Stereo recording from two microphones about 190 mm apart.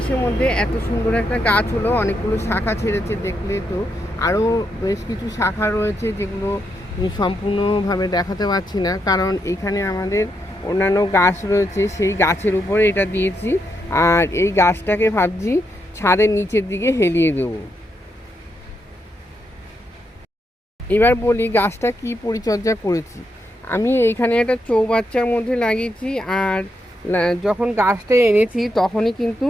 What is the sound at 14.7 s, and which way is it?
A woman's voice, 10° left (ahead or behind).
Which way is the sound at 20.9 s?
10° left (ahead or behind).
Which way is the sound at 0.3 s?
5° left (ahead or behind).